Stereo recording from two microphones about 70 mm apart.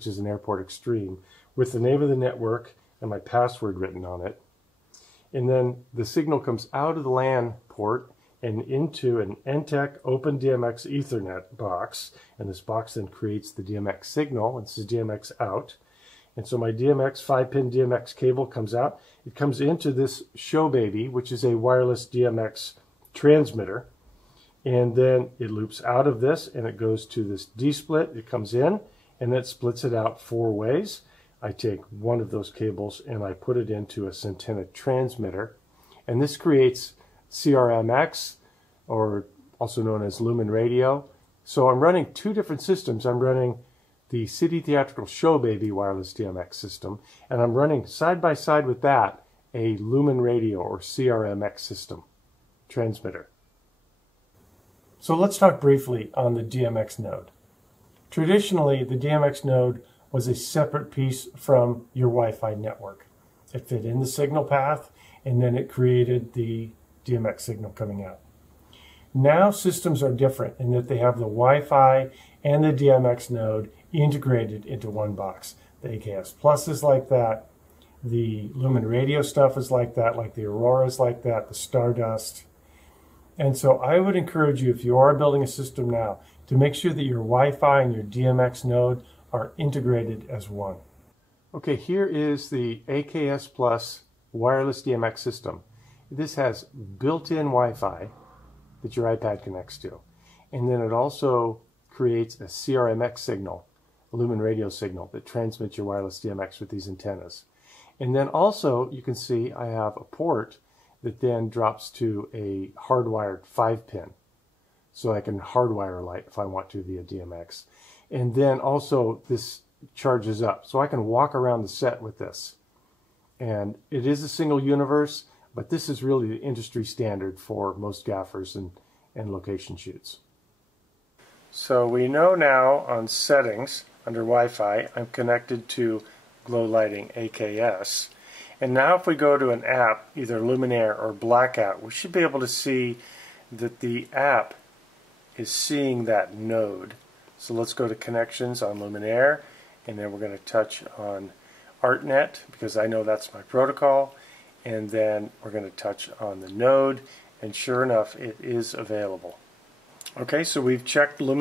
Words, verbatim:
which is an Airport Extreme, with the name of the network and my password written on it. And then the signal comes out of the LAN port and into an N TEC Open D M X Ethernet box, and this box then creates the D M X signal, and this is D M X out. And so my D M X five pin D M X cable comes out. It comes into this show baby, which is a wireless D M X transmitter, and then it loops out of this and it goes to this D-split. It comes in and it splits it out four ways. I take one of those cables and I put it into a Centena transmitter, and this creates C R M X, or also known as Lumen Radio. So I'm running two different systems. I'm running the City Theatrical Show Baby wireless D M X system, and I'm running side by side with that a Lumen Radio or C R M X system transmitter. So let's talk briefly on the D M X node. Traditionally, the D M X node was a separate piece from your Wi-Fi network. It fit in the signal path, and then it created the D M X signal coming out. Now systems are different in that they have the Wi-Fi and the D M X node integrated into one box. The A K S Plus is like that. The Lumen Radio stuff is like that, like the Aurora is like that, the Stardust. And so I would encourage you, if you are building a system now, to make sure that your Wi-Fi and your D M X node are integrated as one. Okay, here is the A K S Plus wireless D M X system. This has built-in Wi-Fi that your iPad connects to. And then it also creates a C R M X signal, a Lumen Radio signal, that transmits your wireless D M X with these antennas. And then also, you can see I have a port that then drops to a hardwired five pin. So I can hardwire light if I want to via D M X. And then also this charges up. So I can walk around the set with this. And it is a single universe, but this is really the industry standard for most gaffers and, and location shoots. So we know now on settings under Wi-Fi, I'm connected to Glow Lighting A K S. And now if we go to an app, either Luminaire or Blackout, we should be able to see that the app is seeing that node. So let's go to Connections on Luminaire, and then we're going to touch on ArtNet, because I know that's my protocol. And then we're going to touch on the node, and sure enough, it is available. Okay, so we've checked Luminaire.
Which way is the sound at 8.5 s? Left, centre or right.
Centre.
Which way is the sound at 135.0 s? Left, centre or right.
Right.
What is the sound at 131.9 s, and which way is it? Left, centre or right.
Speech, right.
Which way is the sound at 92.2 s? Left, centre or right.
Left.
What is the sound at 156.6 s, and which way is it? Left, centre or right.
Speech, right.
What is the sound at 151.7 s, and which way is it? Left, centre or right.
Speech, right.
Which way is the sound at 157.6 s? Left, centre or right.
Right.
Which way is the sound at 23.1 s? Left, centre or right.
Centre.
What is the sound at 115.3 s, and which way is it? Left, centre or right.
Speech, left.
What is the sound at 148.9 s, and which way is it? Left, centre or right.
Speech, right.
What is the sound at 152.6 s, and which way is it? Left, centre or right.
Speech, right.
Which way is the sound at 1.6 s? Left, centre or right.
Centre.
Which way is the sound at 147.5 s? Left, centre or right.
Centre.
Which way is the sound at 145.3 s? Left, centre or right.
Right.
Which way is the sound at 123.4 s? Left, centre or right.
Left.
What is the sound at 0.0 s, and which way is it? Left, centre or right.
Speech, left.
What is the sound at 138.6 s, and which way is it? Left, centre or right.
Speech, right.